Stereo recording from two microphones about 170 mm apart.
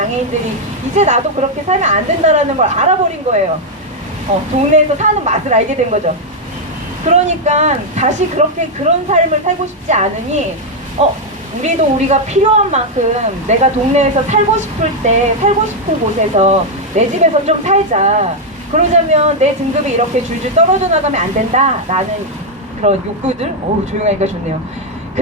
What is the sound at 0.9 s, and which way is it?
A woman's voice, 40° right (ahead or behind).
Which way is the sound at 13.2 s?
40° right (ahead or behind).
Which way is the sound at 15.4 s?
45° right (ahead or behind).